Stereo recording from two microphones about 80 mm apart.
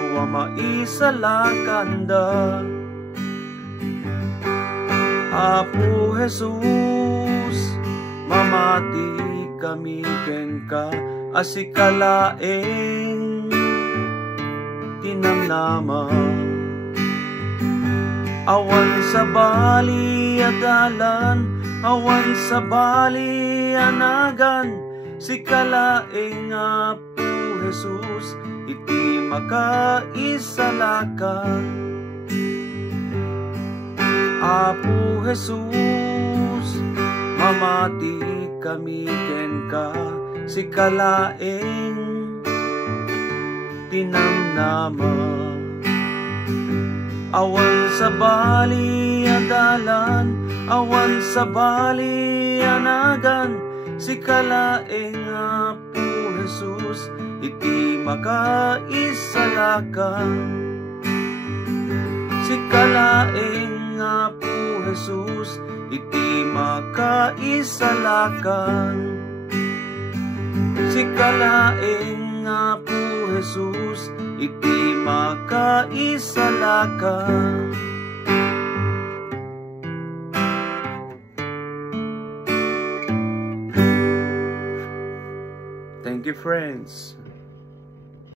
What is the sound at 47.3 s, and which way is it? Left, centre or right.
Music, left.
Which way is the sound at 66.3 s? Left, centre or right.
Left.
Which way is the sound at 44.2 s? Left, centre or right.
Left.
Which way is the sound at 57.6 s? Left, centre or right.
Left.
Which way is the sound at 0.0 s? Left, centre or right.
Left.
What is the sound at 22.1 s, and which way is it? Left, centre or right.
Music, left.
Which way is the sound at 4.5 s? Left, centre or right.
Left.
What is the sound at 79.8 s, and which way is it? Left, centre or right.
Guitar, left.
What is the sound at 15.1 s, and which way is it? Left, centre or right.
Music, left.